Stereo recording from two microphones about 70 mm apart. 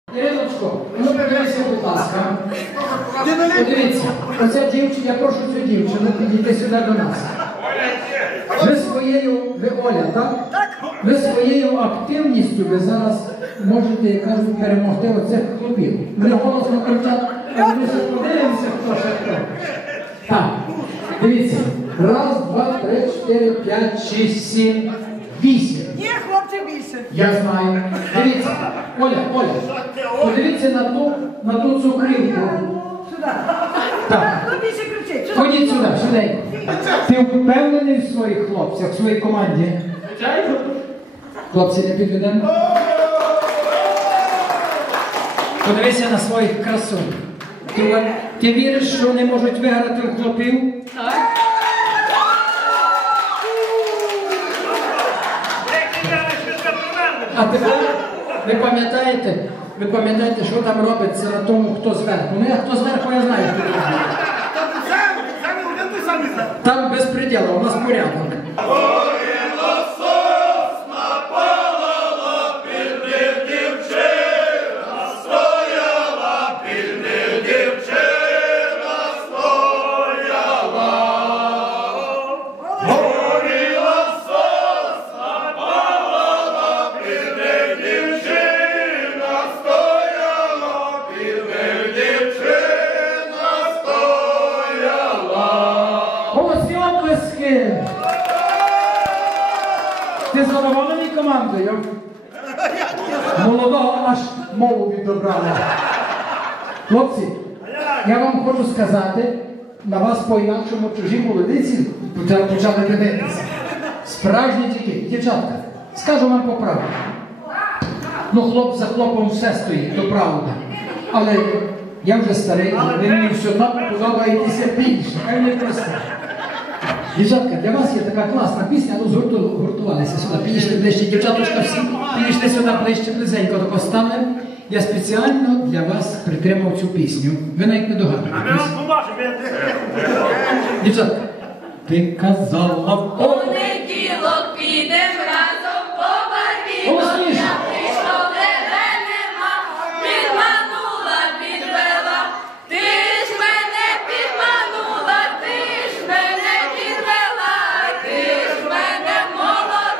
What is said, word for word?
Іриночко, ну перевірся, будь ласка. Подивіться, оця дівчина, я прошу цю дівчину підійти сюди до нас. Ви своєю, ви Оля, так? Ви своєю активністю ви зараз можете, як кажуть, перемогти оцих хлопів. Вони голосно кричать, а ми ще подивимося, хто ще хто. Так, дивіться. Раз, два, три, чотири, п'ять, шість, сім, вісім. Ні, хлопці, вісім. Я знаю. Дивіться. Оля, Оля, подивіться на ту, на ту цукринку. Сюди. Так. Хто більше кричить? Ходіть сюди, сюди. Ти впевнений в своїх хлопцях, в своїй команді? Хлопці, не підведемо? Подивися на своїх красунь. Ти, ти віриш, що вони можуть виграти у хлопів? Так. А тепер, ви пам'ятаєте, ви пам'ятаєте, що там робиться на тому, хто зверху? Ну, я хто зверху, я знаю, хто робить. Там безпреділ, у нас порядок. Ти задоволений командою? Молодого аж мову відобрали. Хлопці, я вам хочу сказати, на вас по-інакшому чужі молодиці почали дивитися. Справжні діти. Дівчатка, скажу вам по правді. Ну, хлоп за хлопом все стоїть, то правда. Але я вже старий, ви мені все так подобаєтеся більше. Хай не просто. Дівчатка, для вас є така класна пісня, ну згуртувалися сюди, підійшли ближче, дівчаточка всі, підійшли сюди ближче, близенько до постали. Я спеціально для вас притримав цю пісню. Ви навіть не догадуєтесь. Дівчатка, ти казала в понеділок підем разом по барбі, я прийшов, тебе нема, підманула, підвела, ти ж мене підманула, ти ж мене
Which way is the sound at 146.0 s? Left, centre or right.
Centre.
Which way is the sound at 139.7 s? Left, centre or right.
Centre.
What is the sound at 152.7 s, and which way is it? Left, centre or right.
Crowd, centre.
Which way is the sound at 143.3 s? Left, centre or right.
Centre.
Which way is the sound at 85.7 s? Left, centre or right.
Centre.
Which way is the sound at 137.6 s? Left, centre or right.
Centre.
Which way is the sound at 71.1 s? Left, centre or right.
Right.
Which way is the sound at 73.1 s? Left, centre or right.
Centre.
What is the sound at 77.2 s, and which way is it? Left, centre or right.
Choir, centre.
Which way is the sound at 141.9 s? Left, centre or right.
Right.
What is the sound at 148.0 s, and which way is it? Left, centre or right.
Choir, centre.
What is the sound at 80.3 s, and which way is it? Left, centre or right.
Chant, centre.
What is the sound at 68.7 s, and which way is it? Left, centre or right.
Choir, right.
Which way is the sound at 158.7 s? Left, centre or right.
Centre.